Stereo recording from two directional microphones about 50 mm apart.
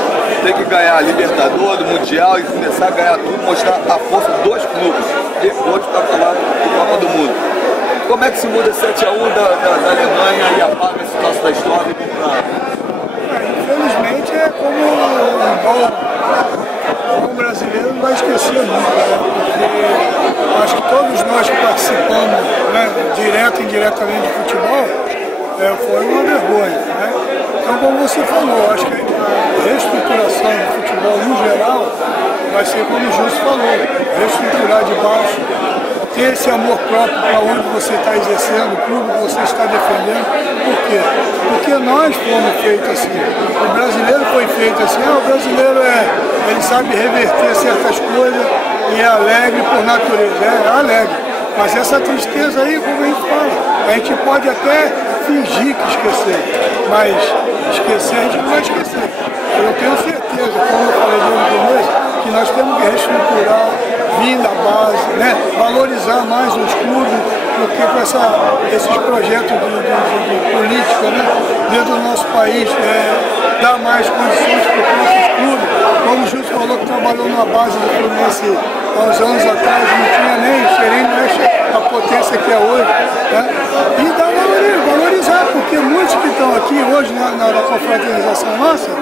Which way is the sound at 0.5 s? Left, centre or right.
Left.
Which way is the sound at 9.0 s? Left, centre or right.
Centre.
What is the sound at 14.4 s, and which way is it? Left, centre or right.
Speech, centre.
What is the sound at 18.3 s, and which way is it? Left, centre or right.
Speech, centre.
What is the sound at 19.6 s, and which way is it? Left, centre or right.
Speech, centre.